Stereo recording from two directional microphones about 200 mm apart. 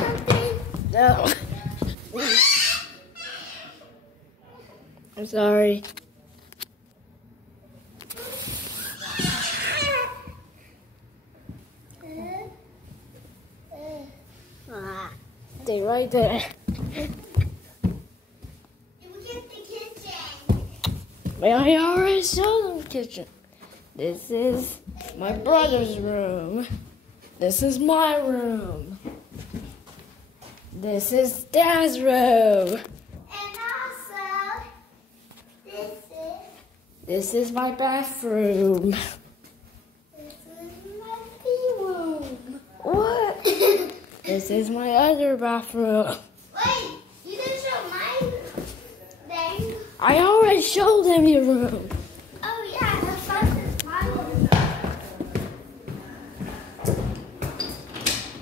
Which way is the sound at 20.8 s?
Centre (ahead or behind).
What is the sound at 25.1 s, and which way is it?
Speech, 35° left (ahead or behind).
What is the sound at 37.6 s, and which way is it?
A woman's voice, 20° right (ahead or behind).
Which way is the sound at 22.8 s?
5° left (ahead or behind).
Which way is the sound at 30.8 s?
35° left (ahead or behind).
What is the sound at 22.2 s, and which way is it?
A child's voice, 25° left (ahead or behind).